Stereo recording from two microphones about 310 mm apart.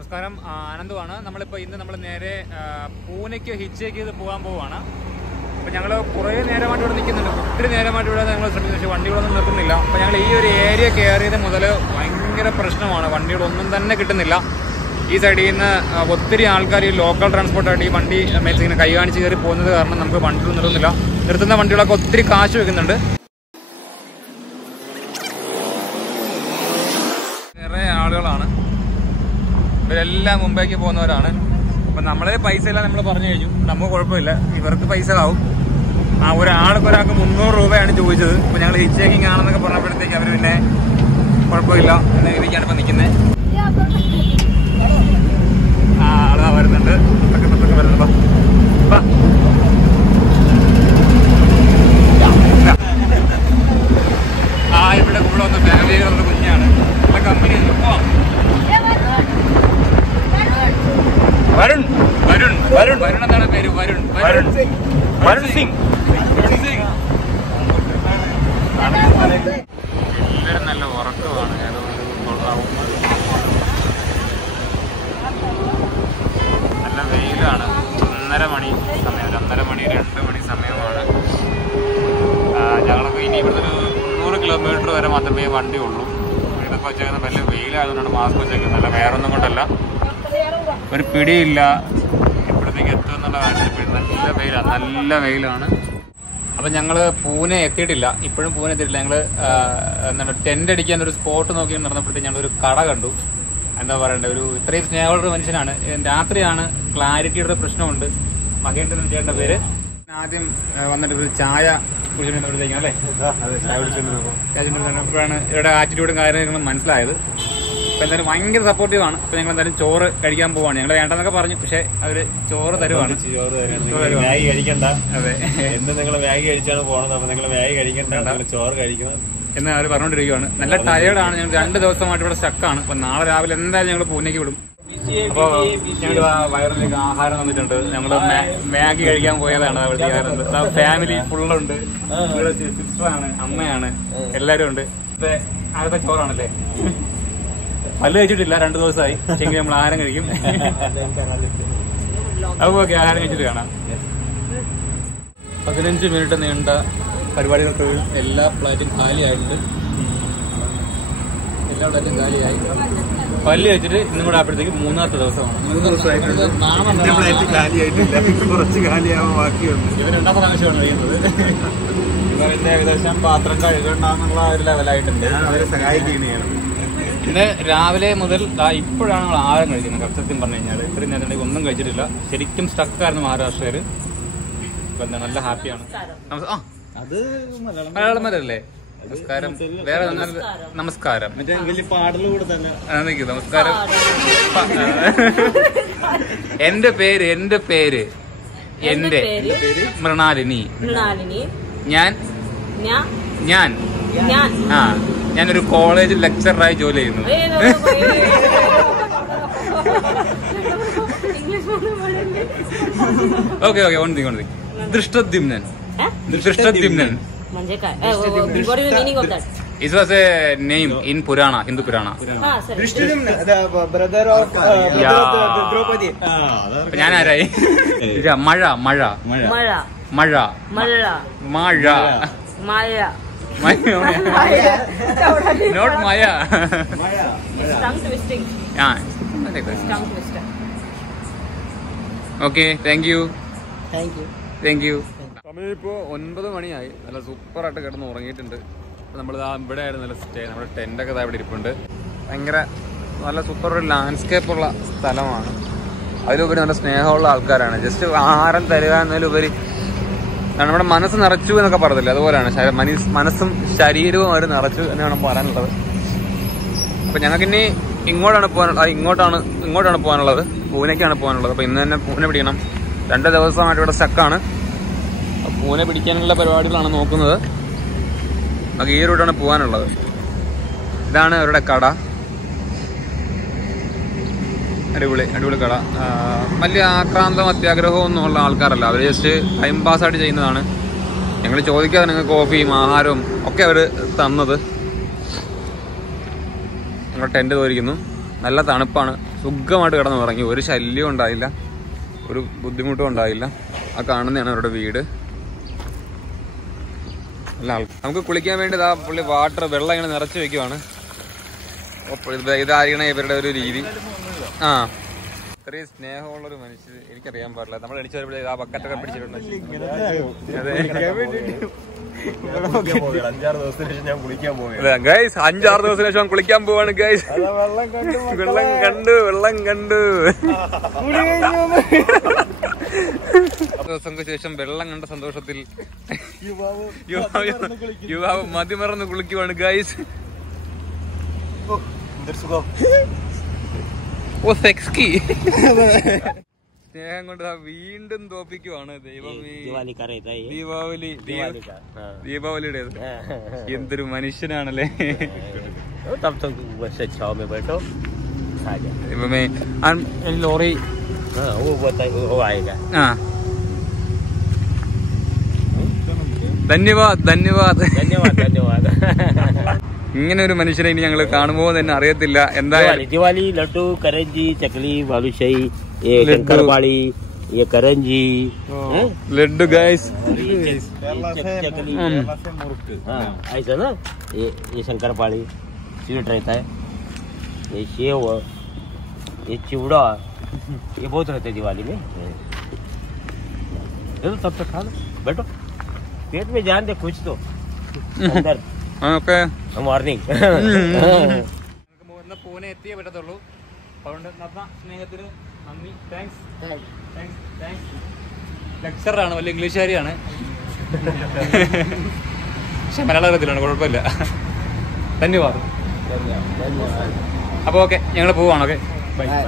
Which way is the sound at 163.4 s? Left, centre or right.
Centre.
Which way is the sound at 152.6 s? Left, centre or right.
Centre.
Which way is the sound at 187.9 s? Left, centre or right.
Centre.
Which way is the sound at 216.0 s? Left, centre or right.
Right.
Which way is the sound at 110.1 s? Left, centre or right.
Centre.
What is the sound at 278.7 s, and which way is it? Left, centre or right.
Speech, centre.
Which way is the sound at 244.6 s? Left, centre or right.
Centre.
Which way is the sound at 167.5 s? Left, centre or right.
Centre.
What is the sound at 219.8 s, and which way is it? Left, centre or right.
Speech, centre.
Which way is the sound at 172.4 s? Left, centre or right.
Left.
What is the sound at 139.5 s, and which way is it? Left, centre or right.
Speech, centre.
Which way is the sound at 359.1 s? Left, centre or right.
Centre.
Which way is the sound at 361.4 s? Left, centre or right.
Right.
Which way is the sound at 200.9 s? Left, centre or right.
Centre.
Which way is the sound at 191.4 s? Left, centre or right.
Left.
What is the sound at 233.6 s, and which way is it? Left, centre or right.
Speech, centre.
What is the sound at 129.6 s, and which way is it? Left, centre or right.
Speech, centre.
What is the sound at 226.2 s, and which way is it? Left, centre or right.
A man's voice, centre.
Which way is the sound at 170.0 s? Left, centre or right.
Centre.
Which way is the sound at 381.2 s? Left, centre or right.
Centre.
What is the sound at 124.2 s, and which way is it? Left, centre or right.
Speech, right.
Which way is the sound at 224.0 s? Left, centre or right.
Right.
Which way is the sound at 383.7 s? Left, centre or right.
Centre.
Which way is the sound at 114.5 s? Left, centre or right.
Centre.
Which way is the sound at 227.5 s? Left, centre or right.
Left.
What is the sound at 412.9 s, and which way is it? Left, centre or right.
A man's voice, centre.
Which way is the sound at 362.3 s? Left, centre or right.
Centre.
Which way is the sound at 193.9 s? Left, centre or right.
Right.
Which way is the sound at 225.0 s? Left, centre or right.
Centre.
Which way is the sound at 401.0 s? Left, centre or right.
Right.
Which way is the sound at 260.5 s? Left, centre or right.
Centre.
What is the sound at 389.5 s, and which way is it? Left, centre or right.
Speech, centre.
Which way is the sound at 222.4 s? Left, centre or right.
Right.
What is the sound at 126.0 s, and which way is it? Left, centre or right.
Speech, right.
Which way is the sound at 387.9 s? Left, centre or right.
Centre.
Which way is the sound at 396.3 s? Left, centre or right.
Centre.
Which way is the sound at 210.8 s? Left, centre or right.
Centre.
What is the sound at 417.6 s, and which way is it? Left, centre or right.
A man's voice, centre.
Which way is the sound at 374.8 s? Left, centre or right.
Centre.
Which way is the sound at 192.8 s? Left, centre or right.
Centre.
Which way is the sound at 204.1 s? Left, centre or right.
Right.